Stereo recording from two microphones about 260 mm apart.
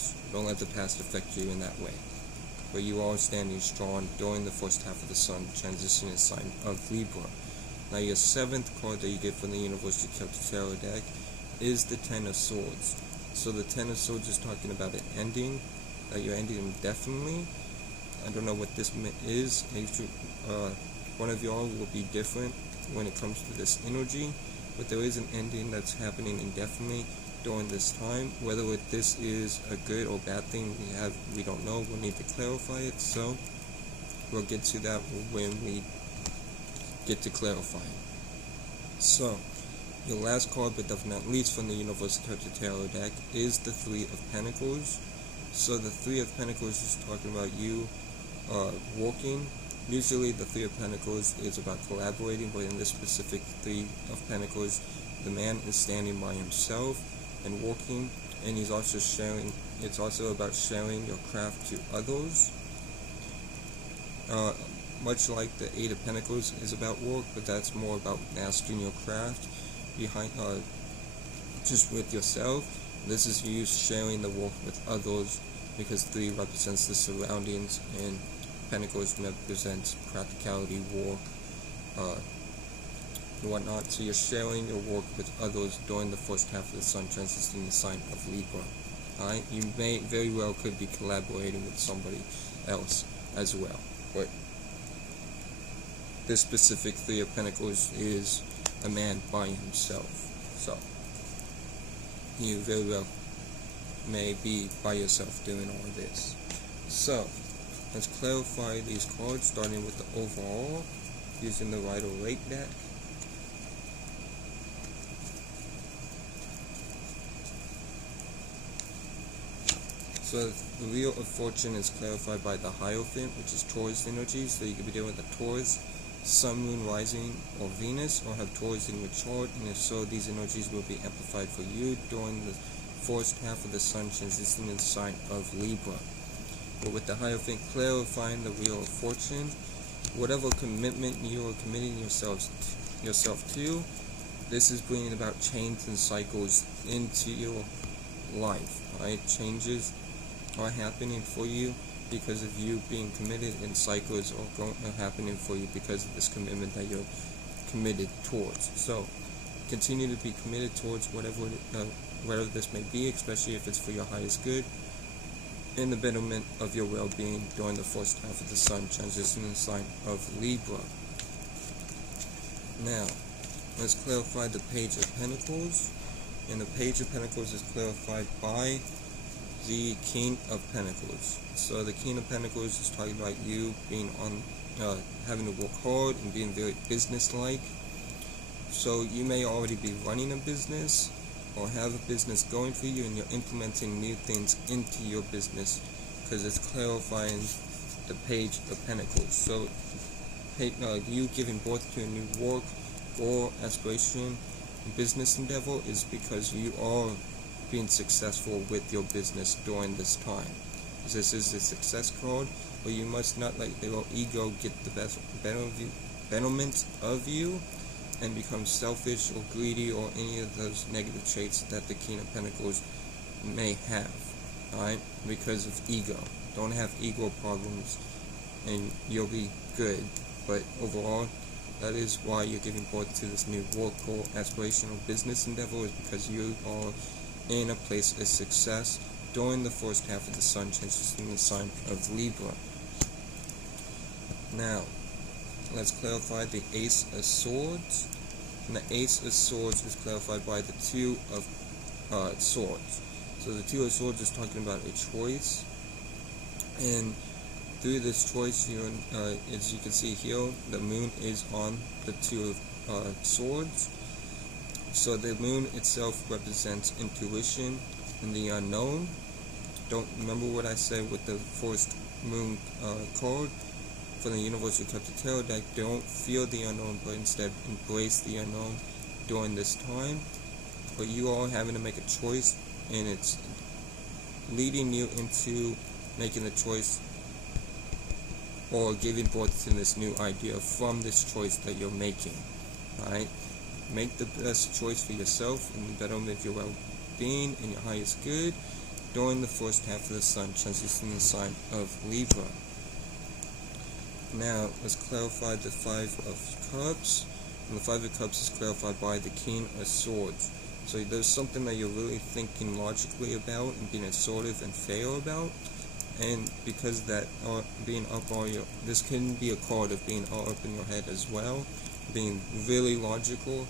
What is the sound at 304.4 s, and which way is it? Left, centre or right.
Speech, centre.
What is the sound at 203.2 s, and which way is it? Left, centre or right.
Speech, right.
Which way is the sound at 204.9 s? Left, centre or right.
Centre.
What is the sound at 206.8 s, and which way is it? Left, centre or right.
Speech, centre.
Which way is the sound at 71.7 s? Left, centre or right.
Centre.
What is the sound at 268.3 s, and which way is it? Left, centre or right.
Speech, centre.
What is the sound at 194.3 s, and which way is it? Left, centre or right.
Speech, centre.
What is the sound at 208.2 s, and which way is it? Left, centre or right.
Speech, centre.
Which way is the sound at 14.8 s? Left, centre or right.
Centre.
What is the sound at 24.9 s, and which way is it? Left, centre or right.
Speech, centre.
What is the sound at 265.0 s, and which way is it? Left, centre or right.
Speech, centre.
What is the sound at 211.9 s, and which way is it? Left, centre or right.
Speech, centre.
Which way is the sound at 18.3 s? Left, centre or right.
Right.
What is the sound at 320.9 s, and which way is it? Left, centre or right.
Speech, centre.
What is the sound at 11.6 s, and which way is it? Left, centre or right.
Speech, centre.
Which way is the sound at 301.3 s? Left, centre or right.
Right.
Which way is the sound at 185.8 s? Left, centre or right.
Centre.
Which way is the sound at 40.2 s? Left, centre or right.
Centre.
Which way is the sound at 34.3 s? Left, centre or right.
Centre.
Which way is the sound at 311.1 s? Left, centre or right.
Centre.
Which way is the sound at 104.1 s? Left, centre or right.
Centre.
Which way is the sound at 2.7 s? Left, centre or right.
Centre.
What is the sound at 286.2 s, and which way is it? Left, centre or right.
Speech, right.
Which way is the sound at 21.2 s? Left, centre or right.
Centre.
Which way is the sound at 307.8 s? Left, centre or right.
Centre.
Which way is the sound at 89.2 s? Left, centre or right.
Centre.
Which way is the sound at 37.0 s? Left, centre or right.
Centre.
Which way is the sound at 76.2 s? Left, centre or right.
Centre.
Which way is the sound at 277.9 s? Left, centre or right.
Right.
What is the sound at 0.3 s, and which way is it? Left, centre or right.
Speech, centre.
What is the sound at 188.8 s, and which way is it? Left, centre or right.
Speech, centre.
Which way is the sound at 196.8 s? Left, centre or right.
Centre.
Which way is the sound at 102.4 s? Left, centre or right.
Centre.